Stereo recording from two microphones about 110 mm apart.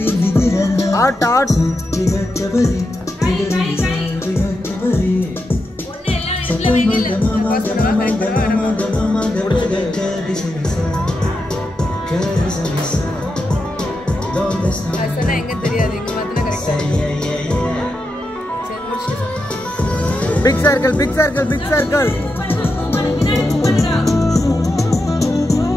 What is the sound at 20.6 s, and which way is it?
Speech, 25° left (ahead or behind).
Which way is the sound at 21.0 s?
20° left (ahead or behind).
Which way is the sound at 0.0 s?
20° left (ahead or behind).